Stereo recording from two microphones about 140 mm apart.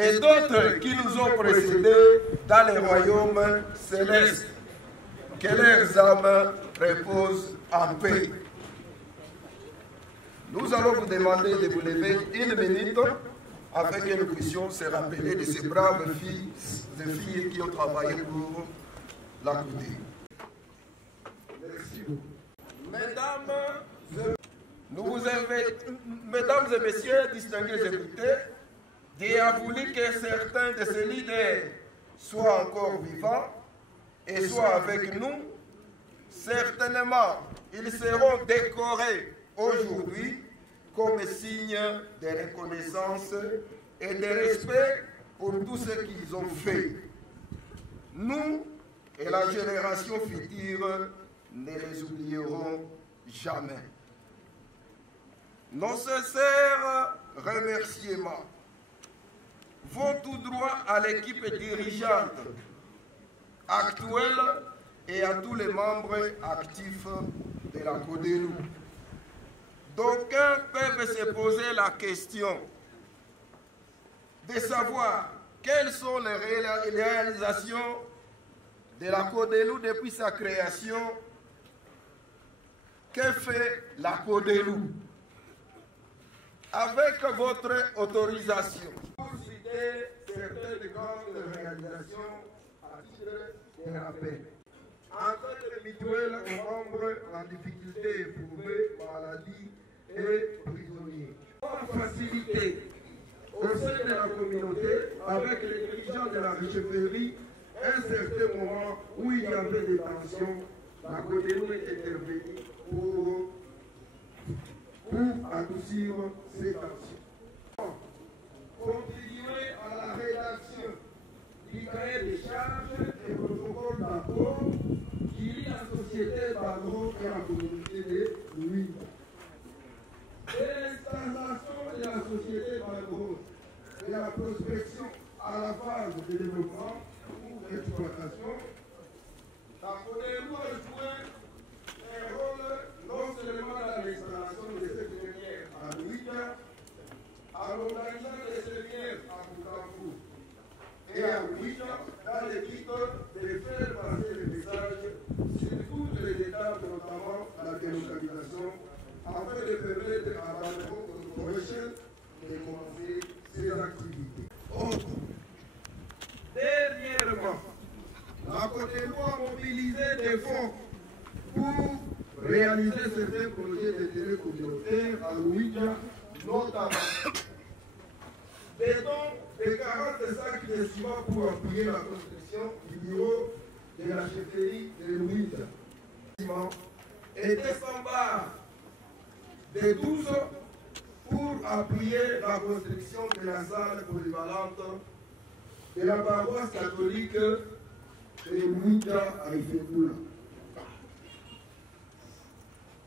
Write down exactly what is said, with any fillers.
et d'autres qui nous ont précédés dans les royaumes célestes. Que leurs âmes reposent en paix. Nous allons vous demander de vous lever une minute afin que nous puissions se rappeler de ces braves fils et filles qui ont travaillé pour la couture. Merci. Mesdames et, nous vous invitons, mesdames et messieurs, distingués invités, Dieu a voulu que certains de ces leaders soient encore vivants et soient avec nous. Certainement, ils seront décorés aujourd'hui comme signe de reconnaissance et de respect pour tout ce qu'ils ont fait. Nous et la génération future ne les oublierons jamais. Nos sincères remerciements vont tout droit à l'équipe dirigeante actuelle et à tous les membres actifs de la CODENU. D'aucuns peuvent se poser la question de savoir quelles sont les réalisations de la CODENU depuis sa création. Que fait la CODENU? Avec votre autorisation, vous citez certaines grandes réalisations à titre de rappel. Entraide mutuelle aux membres en difficulté éprouvée, maladie et prisonniers. Facilité au sein de la communauté, avec les dirigeants de la chefferie, un certain moment où il y avait des tensions, la CODENU est intervenue pour, pour adoucir ces tensions. Continuer à la rédaction du cahier des charges et protocole d'accord qui lie la société d'agro et la communauté de l'huile. Et l'installation de la société d'agro et la prospection à la phase de développement ou d'exploitation, la CODENU a joué un rôle non seulement dans l'installation de cette dernière à Luica, à l'organisation de cette dernière à Bukavu et à Luica, dans le but de faire passer le message sur toutes les étapes, notamment la délocalisation, afin de permettre à la corporation de commencer ses activités. Autre. Dernièrement, la CODENU a mobilisé des fonds pour réaliser certains projets d'intérêt communautaire à Luica, notamment des dons de quarante sacs de ciment pour appuyer la construction du bureau de la chefferie de Luica. Et deux cents barres de douze pour appuyer la construction de la salle polyvalente de la paroisse catholique de Luica à Ifekula.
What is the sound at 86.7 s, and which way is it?
A man's voice, 5° right (ahead or behind).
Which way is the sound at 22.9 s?
30° left (ahead or behind).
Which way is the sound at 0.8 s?
Centre (ahead or behind).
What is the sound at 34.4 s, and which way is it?
A man's voice, 35° left (ahead or behind).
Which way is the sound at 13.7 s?
Centre (ahead or behind).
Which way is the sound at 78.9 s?
5° right (ahead or behind).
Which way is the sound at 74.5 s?
Centre (ahead or behind).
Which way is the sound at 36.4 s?
Centre (ahead or behind).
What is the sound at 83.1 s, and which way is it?
A man's voice, 5° right (ahead or behind).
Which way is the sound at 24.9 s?
Centre (ahead or behind).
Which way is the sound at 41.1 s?
Centre (ahead or behind).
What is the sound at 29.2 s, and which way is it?
A man's voice, centre (ahead or behind).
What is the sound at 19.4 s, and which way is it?
A man's voice, centre (ahead or behind).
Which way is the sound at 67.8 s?
Centre (ahead or behind).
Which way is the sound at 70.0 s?
Centre (ahead or behind).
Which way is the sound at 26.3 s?
5° right (ahead or behind).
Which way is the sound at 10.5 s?
Centre (ahead or behind).